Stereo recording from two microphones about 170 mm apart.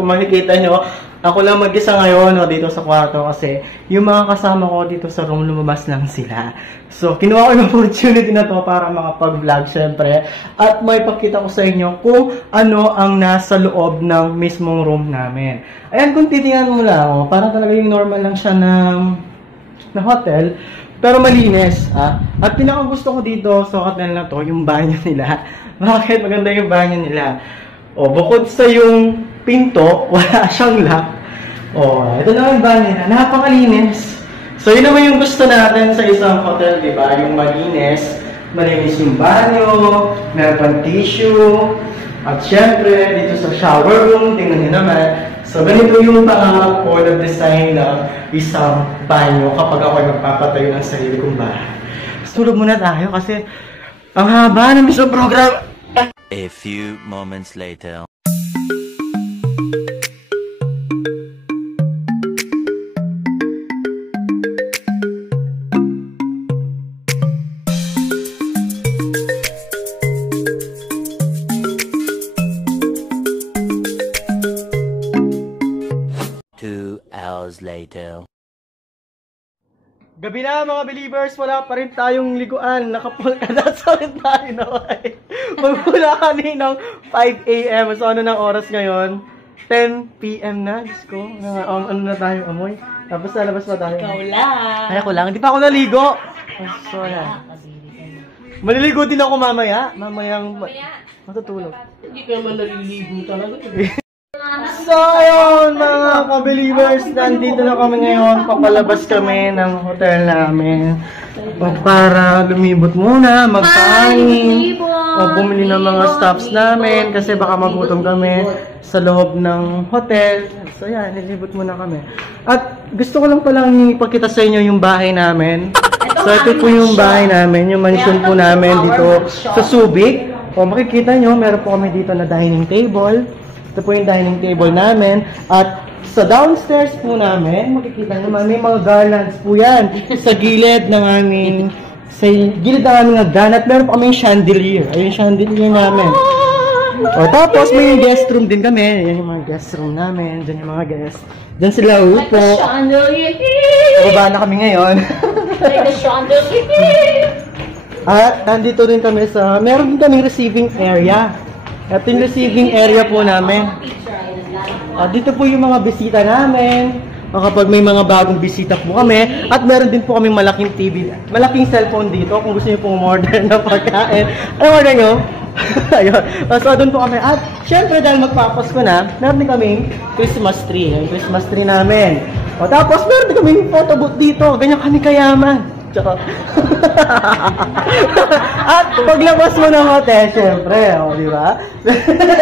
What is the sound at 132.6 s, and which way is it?
Speech, 30° right (ahead or behind).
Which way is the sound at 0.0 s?
10° right (ahead or behind).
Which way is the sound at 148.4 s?
70° left (ahead or behind).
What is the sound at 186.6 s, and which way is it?
A man's voice, 20° right (ahead or behind).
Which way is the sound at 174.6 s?
5° right (ahead or behind).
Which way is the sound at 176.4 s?
10° right (ahead or behind).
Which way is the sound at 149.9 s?
20° left (ahead or behind).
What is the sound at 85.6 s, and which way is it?
A woman's voice, 5° right (ahead or behind).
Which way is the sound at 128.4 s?
10° right (ahead or behind).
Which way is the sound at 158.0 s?
20° right (ahead or behind).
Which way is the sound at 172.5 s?
10° right (ahead or behind).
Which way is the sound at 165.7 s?
25° right (ahead or behind).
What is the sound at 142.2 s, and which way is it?
Speech, 30° right (ahead or behind).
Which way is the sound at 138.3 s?
15° right (ahead or behind).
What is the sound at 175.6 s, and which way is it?
Speech, 5° left (ahead or behind).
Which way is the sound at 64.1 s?
Centre (ahead or behind).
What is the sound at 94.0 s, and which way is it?
Speech, 35° left (ahead or behind).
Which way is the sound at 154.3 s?
15° right (ahead or behind).